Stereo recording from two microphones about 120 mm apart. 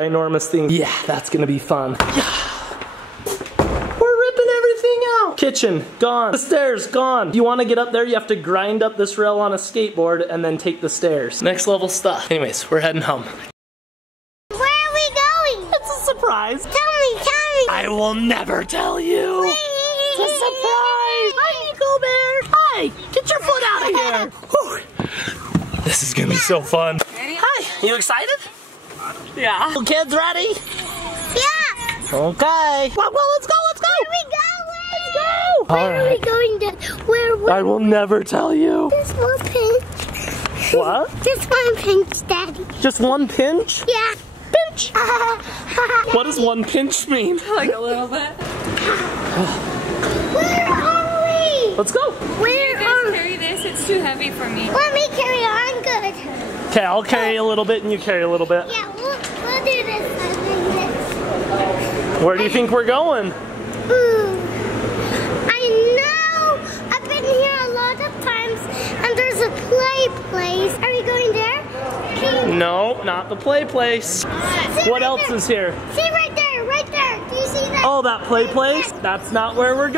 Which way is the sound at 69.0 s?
5° left (ahead or behind).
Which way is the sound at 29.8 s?
45° right (ahead or behind).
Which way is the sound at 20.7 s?
55° right (ahead or behind).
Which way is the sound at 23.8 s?
55° right (ahead or behind).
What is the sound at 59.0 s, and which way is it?
Children playing, 10° left (ahead or behind).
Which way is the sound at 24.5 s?
30° right (ahead or behind).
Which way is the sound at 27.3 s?
30° right (ahead or behind).